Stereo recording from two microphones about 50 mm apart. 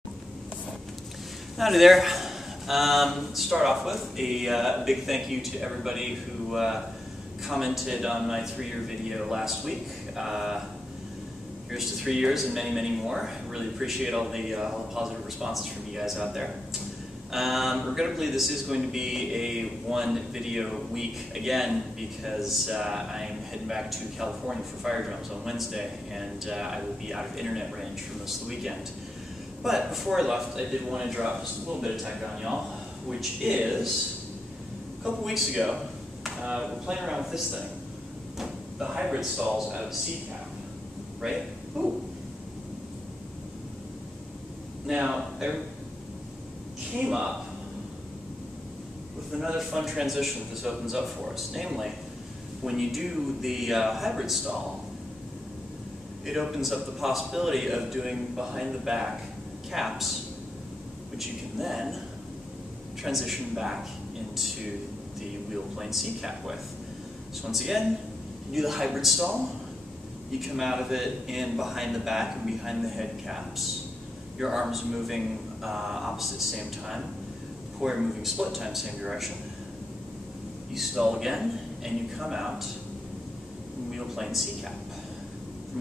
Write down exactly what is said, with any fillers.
Howdy there. Um, start off with a uh, big thank you to everybody who uh, commented on my three-year video last week. Uh, here's to three years and many, many more. I really appreciate all the, uh, all the positive responses from you guys out there. Um, regrettably, this is going to be a one video week again because uh, I'm heading back to California for Fire Drums on Wednesday, and uh, I will be out of internet range for most of the weekend. But before I left, I did want to drop just a little bit of tech on y'all, which is, a couple weeks ago, uh, we're playing around with this thing. The hybrid stalls out of a C PAP, right? Ooh. Now, I came up with another fun transition that this opens up for us. Namely, when you do the uh, hybrid stall, it opens up the possibility of doing behind the back caps, which you can then transition back into the wheel plane C cap with. So once again, you do the hybrid stall, you come out of it in behind the back and behind the head caps. Your arms are moving uh, opposite same time, core moving split time same direction. You stall again, and you come out in wheel plane C cap.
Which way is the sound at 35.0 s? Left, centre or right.
Centre.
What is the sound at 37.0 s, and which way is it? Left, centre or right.
Speech, centre.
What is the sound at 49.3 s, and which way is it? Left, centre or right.
A man's voice, centre.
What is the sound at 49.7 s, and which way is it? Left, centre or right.
A man's voice, centre.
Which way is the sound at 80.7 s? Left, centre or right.
Centre.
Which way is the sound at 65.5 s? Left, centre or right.
Centre.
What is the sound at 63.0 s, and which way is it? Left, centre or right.
A man's voice, centre.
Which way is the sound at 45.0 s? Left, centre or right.
Centre.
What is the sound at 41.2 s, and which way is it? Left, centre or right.
Speech, centre.